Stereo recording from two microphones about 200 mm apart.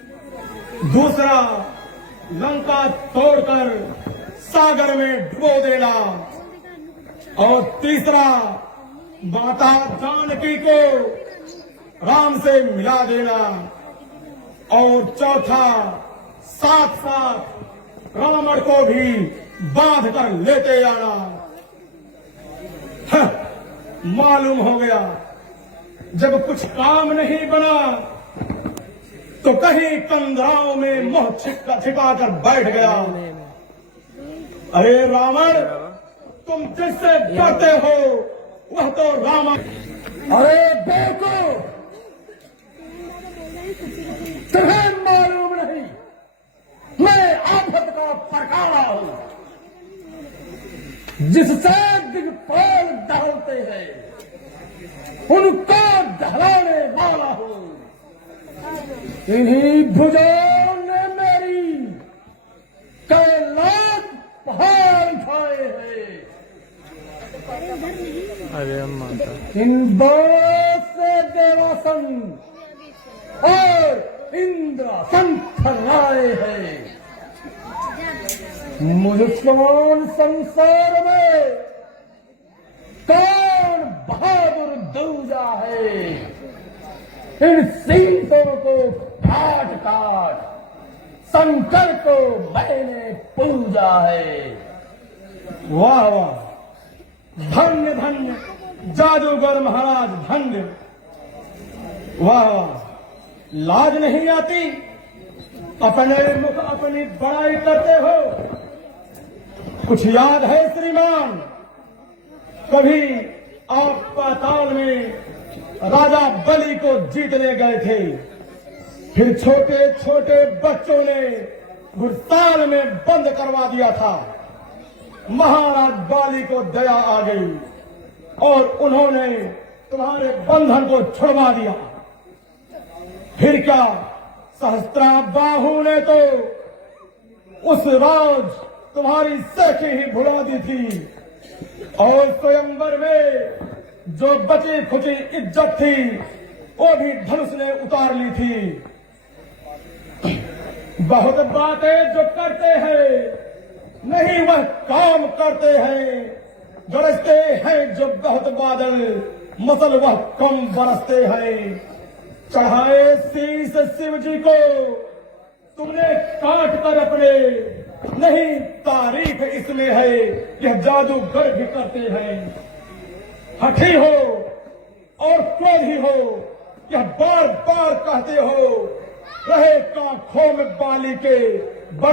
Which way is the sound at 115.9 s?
30° left (ahead or behind).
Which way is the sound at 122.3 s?
35° left (ahead or behind).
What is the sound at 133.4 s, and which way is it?
A man's voice, 30° left (ahead or behind).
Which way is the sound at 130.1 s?
30° left (ahead or behind).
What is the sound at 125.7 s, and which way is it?
A man's voice, 30° left (ahead or behind).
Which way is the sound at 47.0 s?
40° left (ahead or behind).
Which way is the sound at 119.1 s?
30° left (ahead or behind).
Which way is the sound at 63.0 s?
45° left (ahead or behind).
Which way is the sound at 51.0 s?
45° left (ahead or behind).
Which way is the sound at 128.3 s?
30° left (ahead or behind).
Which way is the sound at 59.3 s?
40° left (ahead or behind).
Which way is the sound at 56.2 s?
35° left (ahead or behind).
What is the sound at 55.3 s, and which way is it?
Music, 50° left (ahead or behind).